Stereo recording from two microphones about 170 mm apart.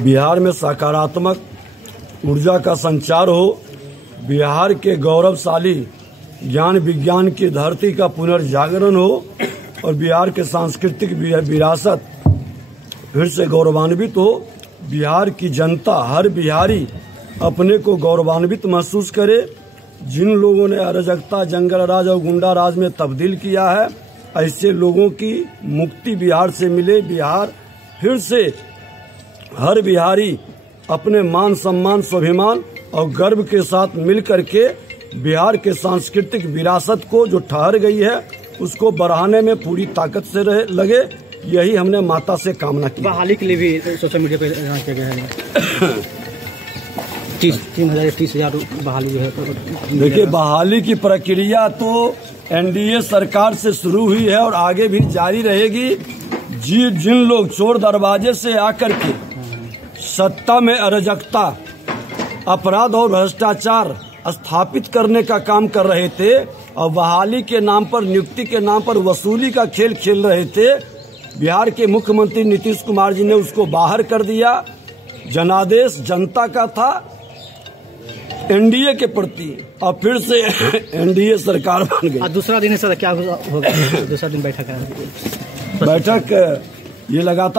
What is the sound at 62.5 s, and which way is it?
A man's voice, 10° right (ahead or behind).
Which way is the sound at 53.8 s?
10° right (ahead or behind).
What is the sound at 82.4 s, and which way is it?
Speech, 60° right (ahead or behind).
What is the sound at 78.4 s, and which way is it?
A man's voice, 10° right (ahead or behind).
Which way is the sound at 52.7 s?
Centre (ahead or behind).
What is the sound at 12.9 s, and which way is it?
A man's voice, 15° right (ahead or behind).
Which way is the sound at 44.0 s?
70° right (ahead or behind).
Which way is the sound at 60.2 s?
10° right (ahead or behind).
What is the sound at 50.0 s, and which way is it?
A man's voice, 15° right (ahead or behind).